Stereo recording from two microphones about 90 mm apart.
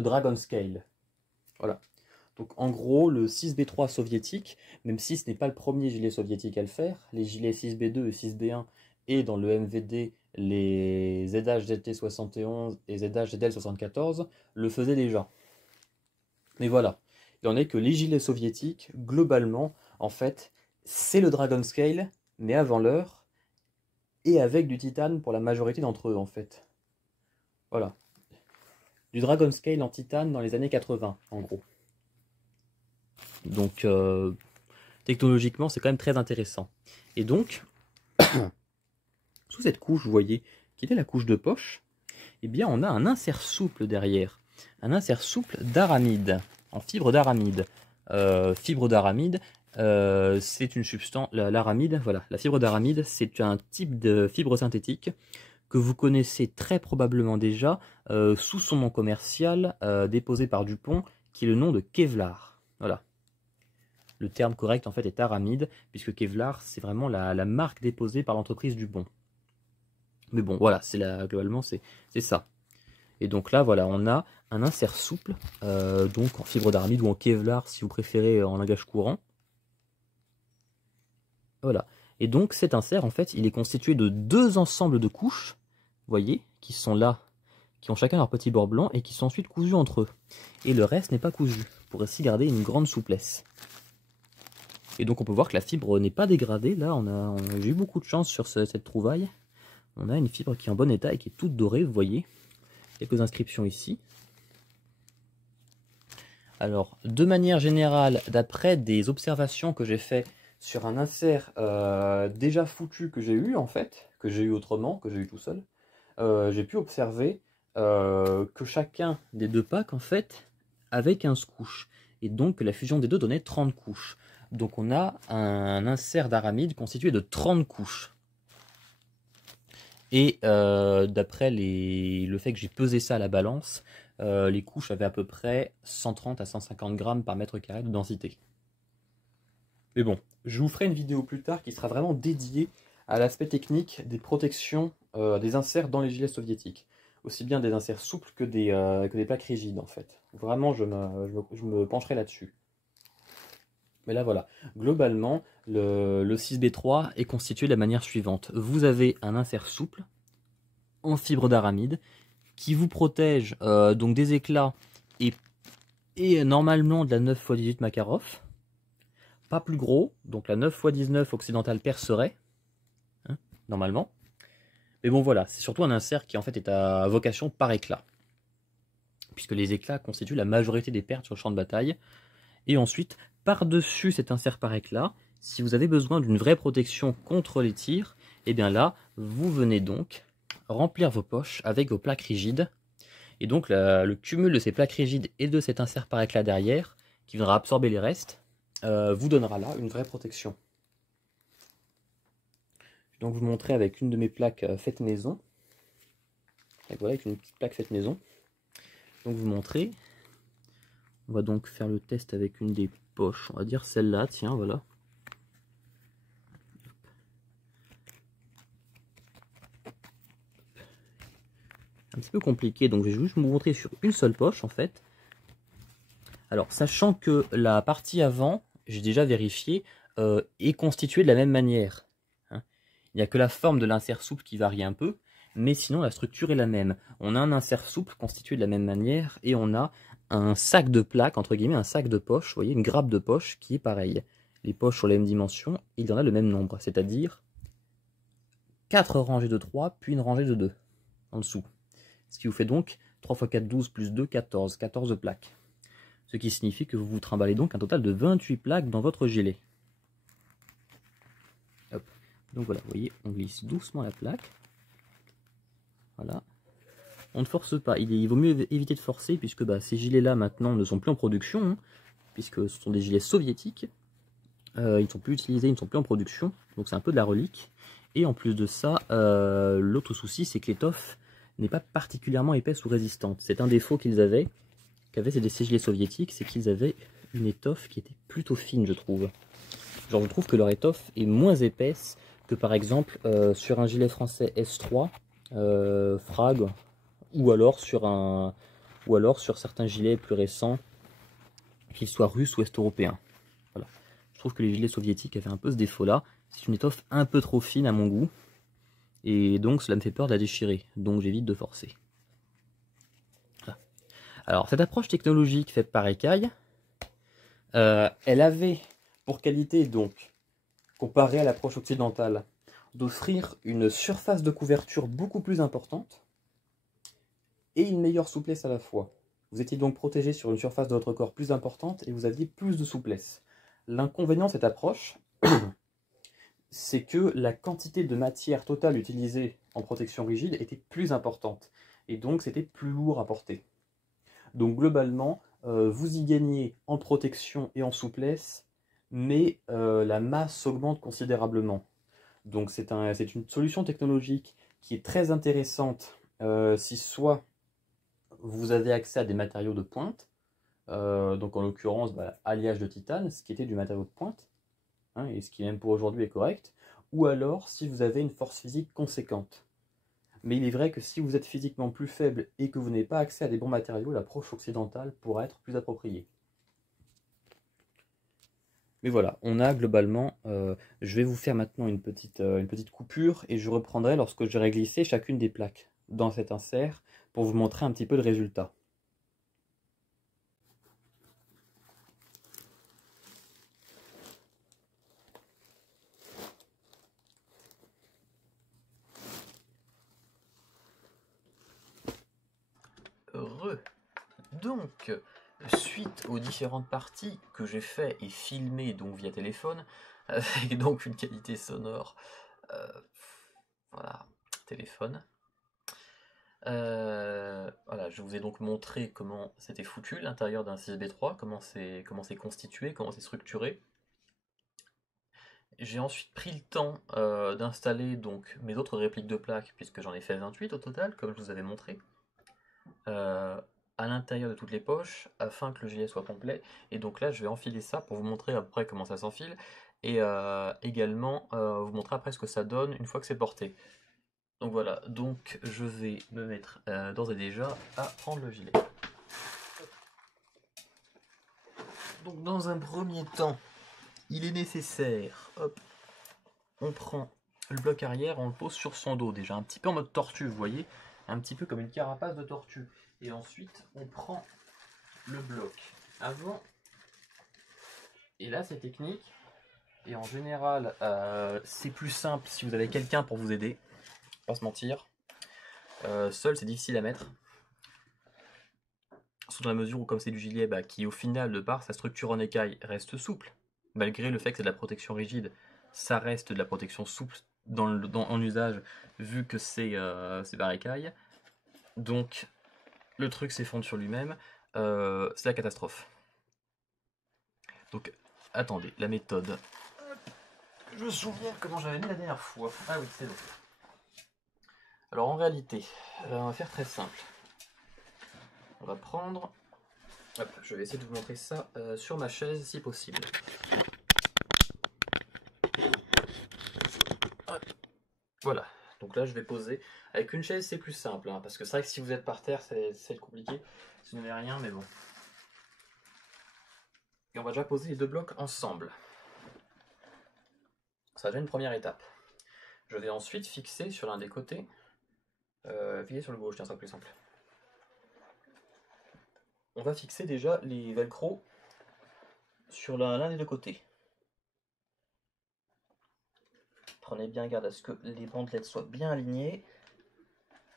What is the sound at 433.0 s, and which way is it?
Speech, 5° left (ahead or behind).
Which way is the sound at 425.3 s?
Centre (ahead or behind).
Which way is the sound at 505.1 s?
15° right (ahead or behind).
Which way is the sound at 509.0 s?
Centre (ahead or behind).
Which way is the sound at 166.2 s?
Centre (ahead or behind).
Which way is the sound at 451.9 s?
30° right (ahead or behind).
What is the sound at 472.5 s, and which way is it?
Speech, 10° right (ahead or behind).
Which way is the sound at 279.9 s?
15° left (ahead or behind).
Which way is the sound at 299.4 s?
5° right (ahead or behind).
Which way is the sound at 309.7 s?
Centre (ahead or behind).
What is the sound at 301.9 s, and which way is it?
Speech, 15° left (ahead or behind).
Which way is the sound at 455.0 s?
Centre (ahead or behind).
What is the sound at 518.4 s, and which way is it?
Speech, 5° right (ahead or behind).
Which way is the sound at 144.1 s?
20° left (ahead or behind).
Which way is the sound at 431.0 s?
10° left (ahead or behind).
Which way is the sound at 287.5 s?
15° left (ahead or behind).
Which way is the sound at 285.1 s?
10° left (ahead or behind).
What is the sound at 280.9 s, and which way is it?
Speech, 20° left (ahead or behind).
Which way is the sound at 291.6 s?
30° left (ahead or behind).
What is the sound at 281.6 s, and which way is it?
Speech, 30° left (ahead or behind).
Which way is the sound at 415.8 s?
Centre (ahead or behind).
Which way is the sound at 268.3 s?
25° left (ahead or behind).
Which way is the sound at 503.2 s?
30° right (ahead or behind).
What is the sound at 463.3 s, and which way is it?
Speech, centre (ahead or behind).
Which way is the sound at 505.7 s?
5° right (ahead or behind).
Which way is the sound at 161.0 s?
5° left (ahead or behind).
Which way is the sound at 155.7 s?
10° left (ahead or behind).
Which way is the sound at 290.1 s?
10° left (ahead or behind).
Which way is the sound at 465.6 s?
35° right (ahead or behind).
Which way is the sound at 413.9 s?
5° left (ahead or behind).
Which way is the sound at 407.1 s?
5° left (ahead or behind).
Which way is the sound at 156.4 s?
5° left (ahead or behind).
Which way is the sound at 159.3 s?
15° right (ahead or behind).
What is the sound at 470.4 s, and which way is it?
Speech, 25° right (ahead or behind).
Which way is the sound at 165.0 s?
Centre (ahead or behind).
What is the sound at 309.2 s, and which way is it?
Speech, 20° left (ahead or behind).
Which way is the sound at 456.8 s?
5° left (ahead or behind).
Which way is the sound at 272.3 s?
35° left (ahead or behind).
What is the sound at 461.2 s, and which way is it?
Speech, 20° right (ahead or behind).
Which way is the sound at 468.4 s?
30° right (ahead or behind).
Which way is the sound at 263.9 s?
40° left (ahead or behind).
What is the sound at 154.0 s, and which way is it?
Speech, 20° left (ahead or behind).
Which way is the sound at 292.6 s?
5° right (ahead or behind).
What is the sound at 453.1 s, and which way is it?
Speech, centre (ahead or behind).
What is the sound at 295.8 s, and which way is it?
Speech, 10° right (ahead or behind).